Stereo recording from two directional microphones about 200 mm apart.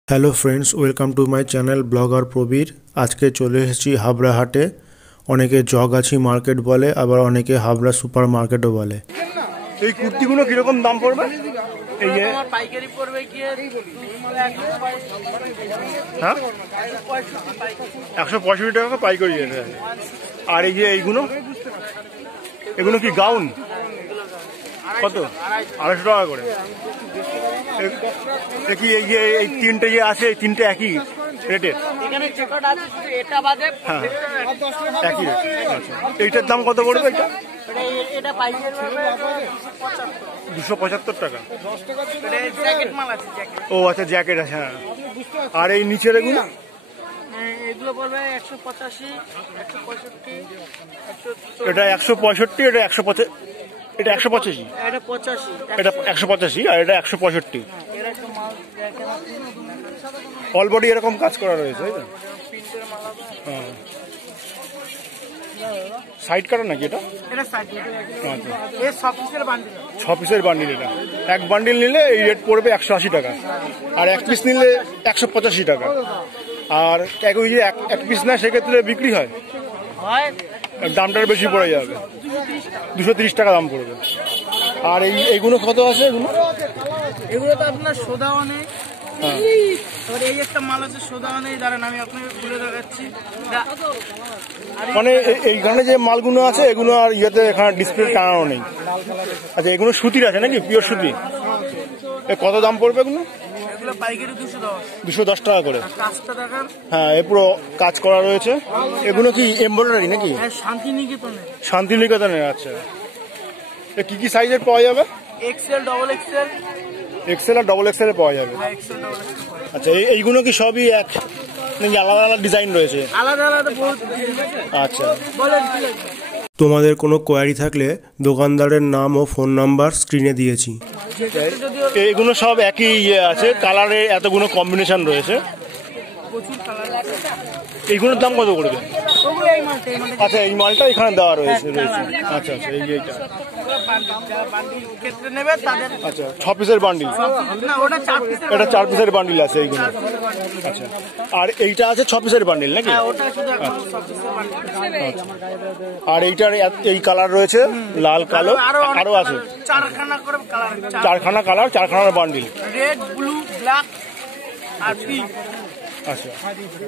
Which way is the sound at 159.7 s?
10° right (ahead or behind).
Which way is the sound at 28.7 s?
15° left (ahead or behind).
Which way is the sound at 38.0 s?
25° left (ahead or behind).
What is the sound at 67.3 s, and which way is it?
Speech, 15° left (ahead or behind).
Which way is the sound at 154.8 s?
45° left (ahead or behind).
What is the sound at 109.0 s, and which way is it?
A man's voice, 20° left (ahead or behind).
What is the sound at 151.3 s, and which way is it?
Speech, 15° left (ahead or behind).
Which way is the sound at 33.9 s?
10° left (ahead or behind).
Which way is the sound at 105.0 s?
25° left (ahead or behind).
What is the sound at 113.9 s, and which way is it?
Speech, 5° left (ahead or behind).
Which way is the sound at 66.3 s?
5° left (ahead or behind).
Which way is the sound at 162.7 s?
5° right (ahead or behind).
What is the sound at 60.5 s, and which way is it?
Speech, 15° left (ahead or behind).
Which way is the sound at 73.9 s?
20° left (ahead or behind).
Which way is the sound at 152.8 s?
25° right (ahead or behind).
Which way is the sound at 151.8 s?
30° left (ahead or behind).